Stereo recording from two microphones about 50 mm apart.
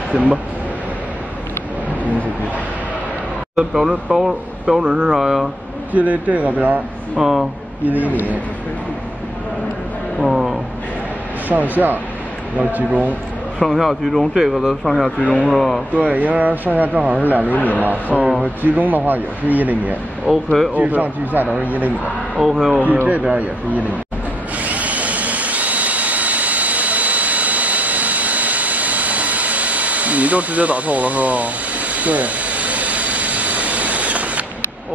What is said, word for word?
行吧。这标准标标准是啥呀？距离这个边儿啊一厘米。哦。上下要居中。上下居中，这个的上下居中是吧？对，因为上下正好是两厘米嘛，所以说居中的话也是一厘米。OK OK。居上居下都是一厘米。OK OK。距这边也是一厘米。 你就直接打透了是吧？对。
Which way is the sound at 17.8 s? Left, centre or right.
Right.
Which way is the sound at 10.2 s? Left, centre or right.
Centre.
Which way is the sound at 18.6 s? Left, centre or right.
Right.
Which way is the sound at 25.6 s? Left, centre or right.
Right.